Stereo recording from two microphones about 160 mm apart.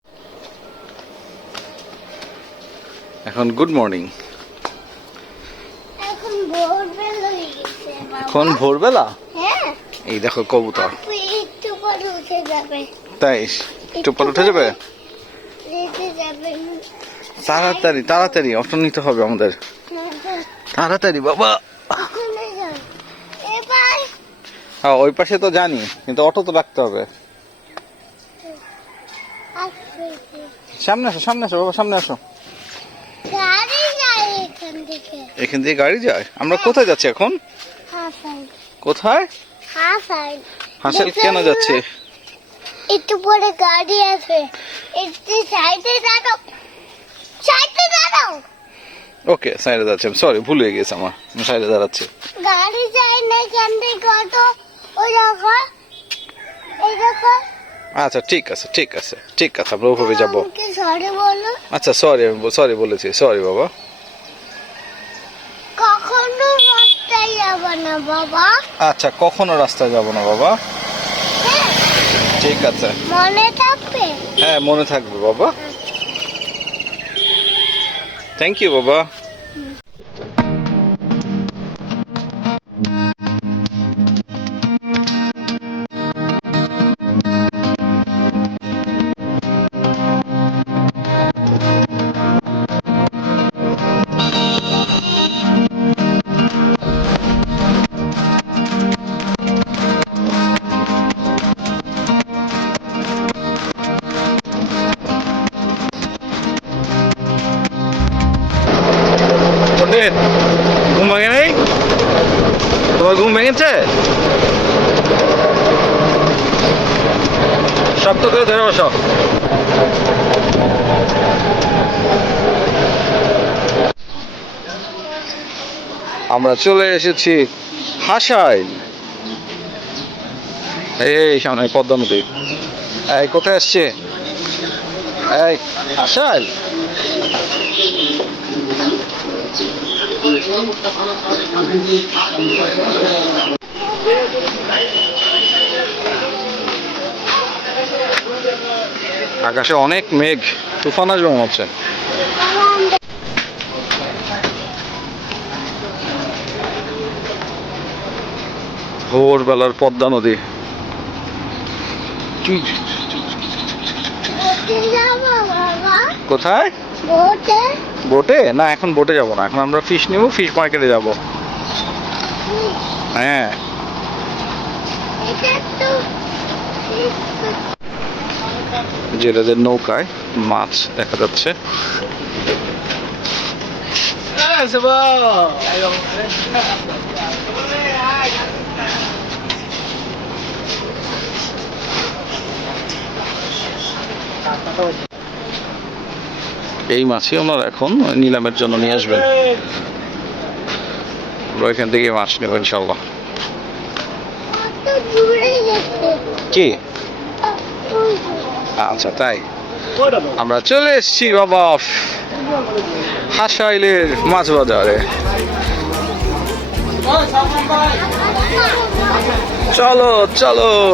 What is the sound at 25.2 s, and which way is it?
Speech, 15° left (ahead or behind).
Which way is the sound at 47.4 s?
Centre (ahead or behind).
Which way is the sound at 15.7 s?
50° left (ahead or behind).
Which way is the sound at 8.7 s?
10° right (ahead or behind).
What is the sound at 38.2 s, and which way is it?
Speech, 5° left (ahead or behind).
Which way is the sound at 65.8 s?
5° left (ahead or behind).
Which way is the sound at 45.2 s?
15° left (ahead or behind).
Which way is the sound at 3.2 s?
Centre (ahead or behind).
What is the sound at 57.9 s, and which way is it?
Speech, centre (ahead or behind).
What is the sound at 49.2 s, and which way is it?
Speech, 10° left (ahead or behind).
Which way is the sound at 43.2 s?
15° left (ahead or behind).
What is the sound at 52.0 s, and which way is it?
A child's voice, 20° left (ahead or behind).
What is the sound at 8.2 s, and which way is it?
Speech, centre (ahead or behind).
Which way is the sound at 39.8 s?
10° left (ahead or behind).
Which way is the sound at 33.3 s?
5° left (ahead or behind).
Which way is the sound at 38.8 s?
5° right (ahead or behind).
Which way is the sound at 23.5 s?
40° left (ahead or behind).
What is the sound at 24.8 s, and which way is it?
Speech, centre (ahead or behind).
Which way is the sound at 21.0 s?
10° right (ahead or behind).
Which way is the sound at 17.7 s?
10° left (ahead or behind).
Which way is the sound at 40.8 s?
5° right (ahead or behind).